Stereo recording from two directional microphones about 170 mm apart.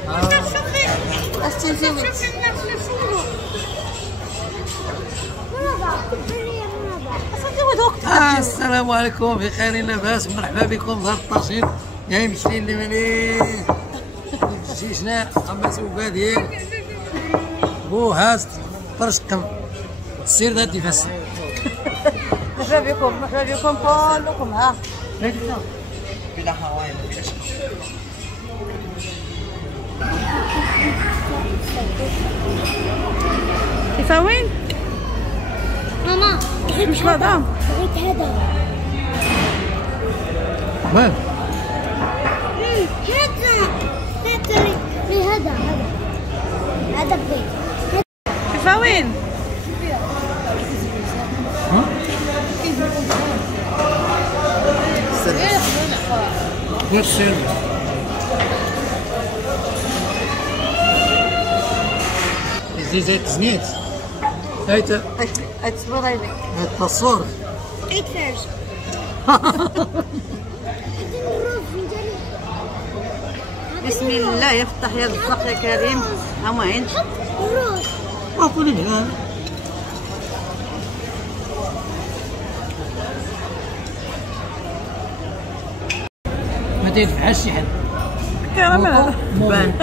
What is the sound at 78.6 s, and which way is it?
Speech, 40° right (ahead or behind).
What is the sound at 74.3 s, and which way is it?
Speech, 10° left (ahead or behind).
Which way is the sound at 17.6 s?
15° right (ahead or behind).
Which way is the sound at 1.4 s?
20° left (ahead or behind).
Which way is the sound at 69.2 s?
20° right (ahead or behind).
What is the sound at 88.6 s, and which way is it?
Speech, 10° left (ahead or behind).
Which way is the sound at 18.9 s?
20° right (ahead or behind).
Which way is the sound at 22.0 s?
10° left (ahead or behind).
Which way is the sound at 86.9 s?
70° right (ahead or behind).